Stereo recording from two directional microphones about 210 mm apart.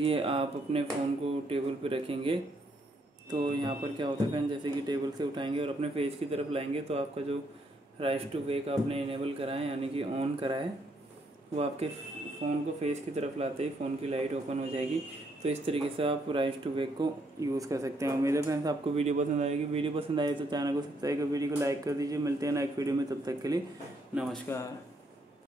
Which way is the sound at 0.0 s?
25° right (ahead or behind).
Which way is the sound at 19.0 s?
35° right (ahead or behind).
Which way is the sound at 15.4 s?
25° right (ahead or behind).